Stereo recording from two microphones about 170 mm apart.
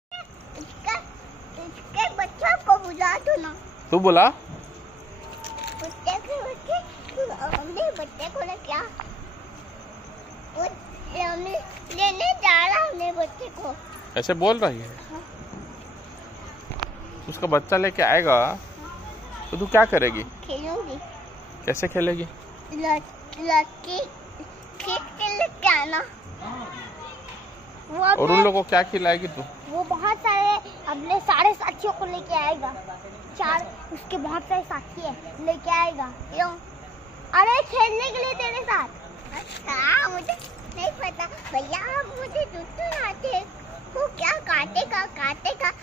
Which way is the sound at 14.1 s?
25° left (ahead or behind).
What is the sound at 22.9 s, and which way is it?
A child's voice, centre (ahead or behind).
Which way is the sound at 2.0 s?
Centre (ahead or behind).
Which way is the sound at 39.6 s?
15° left (ahead or behind).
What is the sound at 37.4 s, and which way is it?
Speech, centre (ahead or behind).